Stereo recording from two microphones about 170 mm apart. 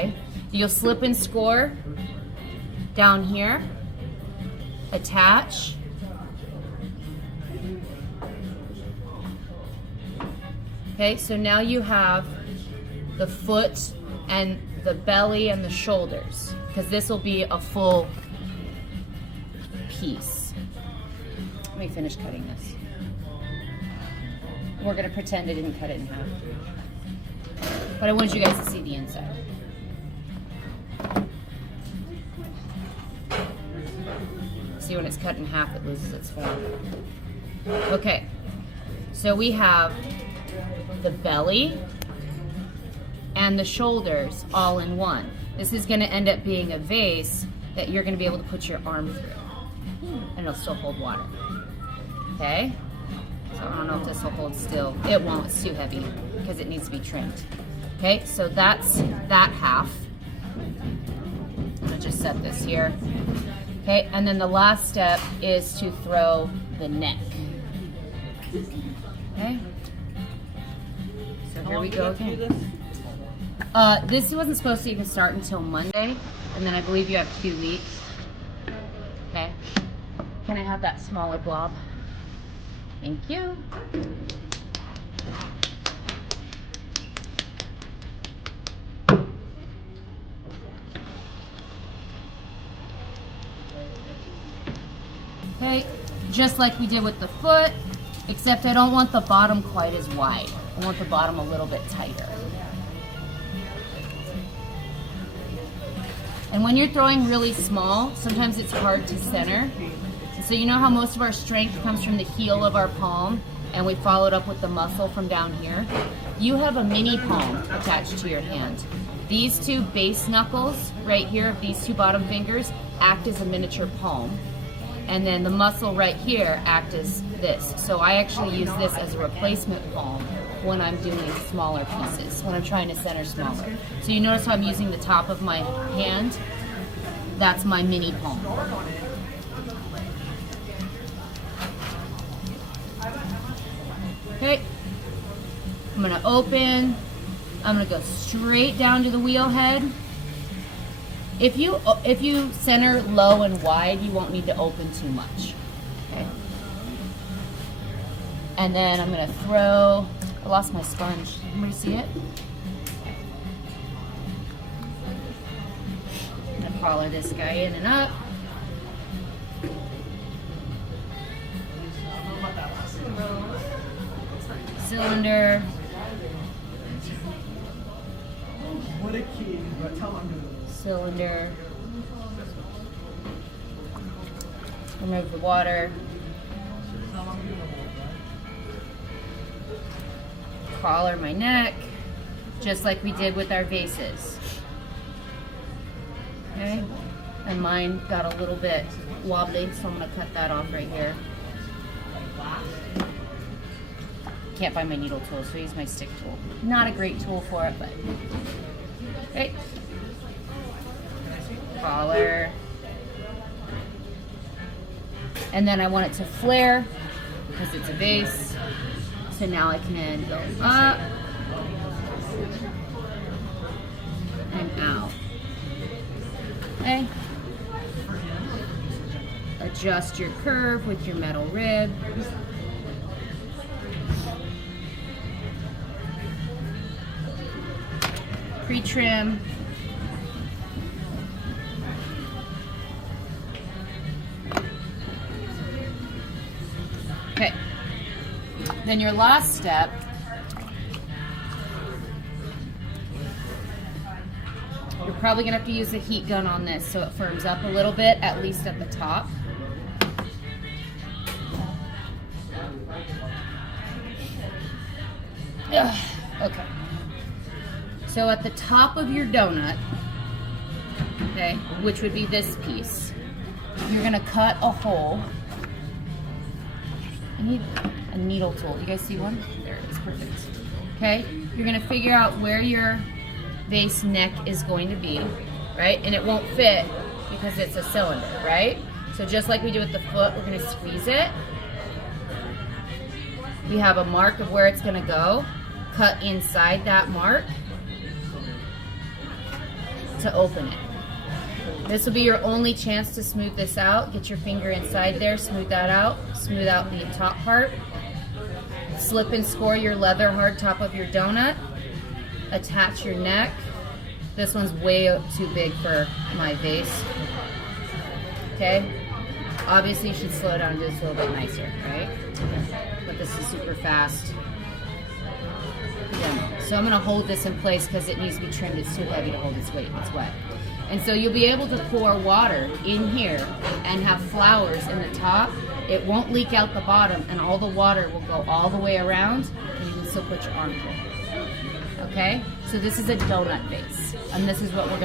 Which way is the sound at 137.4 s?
25° right (ahead or behind).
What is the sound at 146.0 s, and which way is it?
A woman's voice, 30° right (ahead or behind).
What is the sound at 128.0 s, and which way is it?
A woman's voice, 30° right (ahead or behind).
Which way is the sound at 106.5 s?
25° right (ahead or behind).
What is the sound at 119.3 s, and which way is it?
A woman's voice, 30° right (ahead or behind).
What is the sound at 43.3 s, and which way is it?
Speech, 30° right (ahead or behind).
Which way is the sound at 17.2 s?
35° right (ahead or behind).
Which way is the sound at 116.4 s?
35° right (ahead or behind).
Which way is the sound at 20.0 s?
30° right (ahead or behind).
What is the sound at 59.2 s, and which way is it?
A woman's voice, 25° right (ahead or behind).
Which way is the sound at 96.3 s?
20° right (ahead or behind).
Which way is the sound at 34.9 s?
35° right (ahead or behind).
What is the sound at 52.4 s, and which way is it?
A woman's voice, 25° right (ahead or behind).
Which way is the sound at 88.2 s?
Centre (ahead or behind).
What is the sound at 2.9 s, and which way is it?
A woman's voice, 30° right (ahead or behind).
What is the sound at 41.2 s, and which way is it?
Speech, 30° right (ahead or behind).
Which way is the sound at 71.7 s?
35° right (ahead or behind).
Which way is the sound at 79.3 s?
35° right (ahead or behind).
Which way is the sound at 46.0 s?
30° right (ahead or behind).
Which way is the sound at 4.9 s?
30° right (ahead or behind).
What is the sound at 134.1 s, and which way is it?
A woman's voice, 30° right (ahead or behind).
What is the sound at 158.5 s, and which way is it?
Speech, 25° right (ahead or behind).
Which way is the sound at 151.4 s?
30° right (ahead or behind).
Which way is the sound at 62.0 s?
25° right (ahead or behind).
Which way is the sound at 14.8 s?
35° right (ahead or behind).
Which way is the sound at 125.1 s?
30° right (ahead or behind).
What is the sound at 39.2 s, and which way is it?
Speech, 30° right (ahead or behind).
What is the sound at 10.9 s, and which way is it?
A woman's voice, 40° right (ahead or behind).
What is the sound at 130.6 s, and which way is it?
A woman's voice, 30° right (ahead or behind).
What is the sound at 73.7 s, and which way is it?
A woman's voice, 25° right (ahead or behind).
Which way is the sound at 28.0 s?
35° right (ahead or behind).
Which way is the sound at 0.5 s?
30° right (ahead or behind).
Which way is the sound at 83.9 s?
Centre (ahead or behind).